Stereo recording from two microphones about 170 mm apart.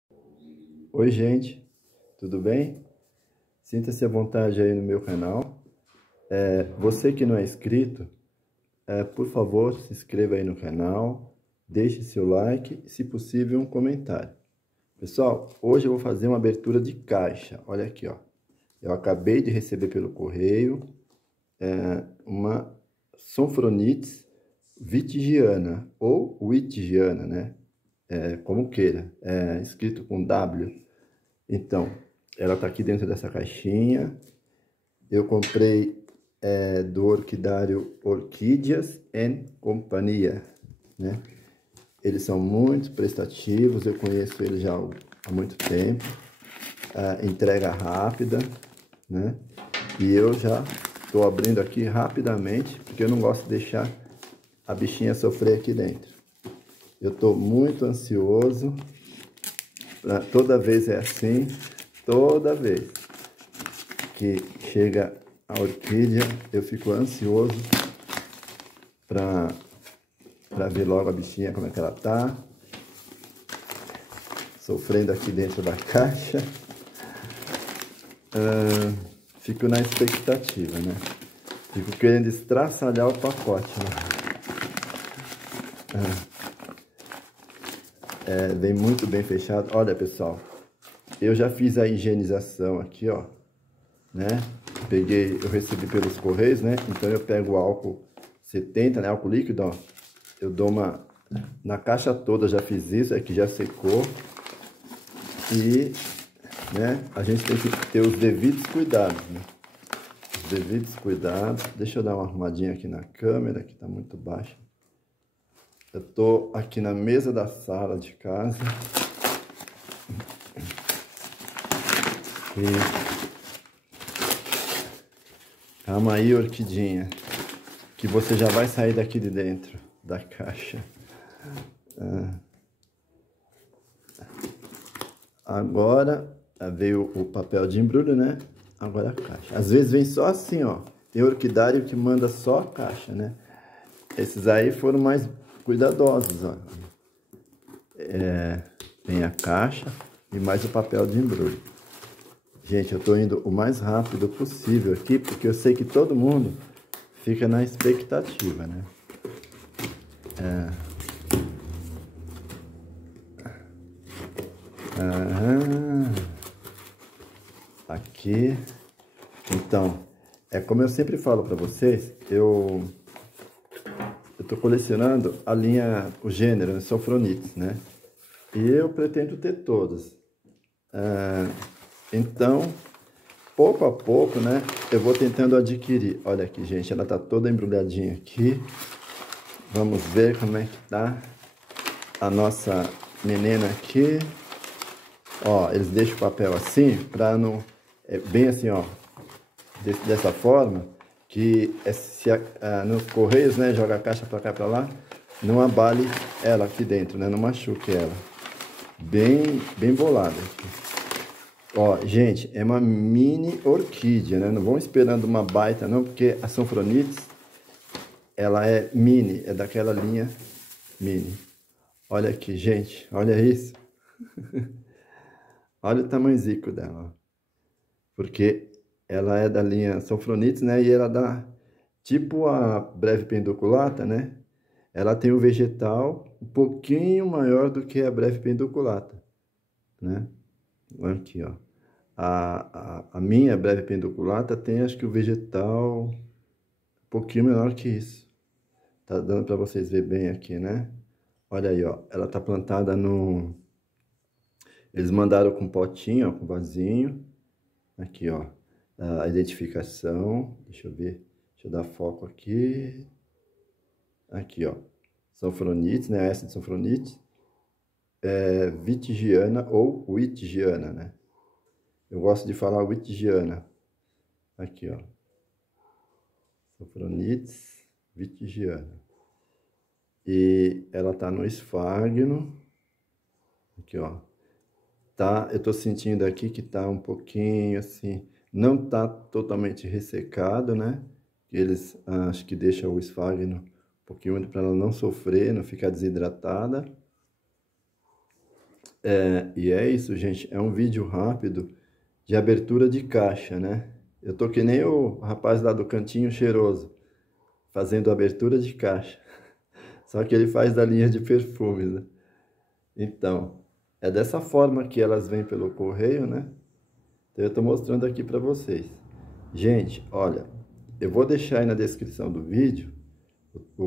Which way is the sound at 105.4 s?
20° left (ahead or behind).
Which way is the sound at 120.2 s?
5° left (ahead or behind).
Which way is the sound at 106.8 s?
15° left (ahead or behind).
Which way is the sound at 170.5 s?
15° left (ahead or behind).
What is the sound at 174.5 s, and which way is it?
Speech, 10° left (ahead or behind).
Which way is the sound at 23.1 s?
5° left (ahead or behind).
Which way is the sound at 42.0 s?
20° left (ahead or behind).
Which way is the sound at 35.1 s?
25° left (ahead or behind).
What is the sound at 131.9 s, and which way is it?
Speech, centre (ahead or behind).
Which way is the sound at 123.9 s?
Centre (ahead or behind).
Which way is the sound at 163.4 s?
10° right (ahead or behind).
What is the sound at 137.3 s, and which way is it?
Speech, 40° left (ahead or behind).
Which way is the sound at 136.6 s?
5° left (ahead or behind).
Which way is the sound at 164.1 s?
Centre (ahead or behind).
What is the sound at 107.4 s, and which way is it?
Speech, centre (ahead or behind).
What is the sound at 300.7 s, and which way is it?
Speech, centre (ahead or behind).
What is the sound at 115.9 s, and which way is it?
Speech, centre (ahead or behind).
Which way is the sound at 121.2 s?
15° left (ahead or behind).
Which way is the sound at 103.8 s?
25° left (ahead or behind).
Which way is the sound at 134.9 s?
15° left (ahead or behind).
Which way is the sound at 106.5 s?
5° left (ahead or behind).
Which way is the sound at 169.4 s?
15° left (ahead or behind).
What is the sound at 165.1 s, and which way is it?
Music, 5° right (ahead or behind).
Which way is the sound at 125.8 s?
Centre (ahead or behind).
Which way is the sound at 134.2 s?
Centre (ahead or behind).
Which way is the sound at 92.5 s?
5° left (ahead or behind).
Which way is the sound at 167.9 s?
5° left (ahead or behind).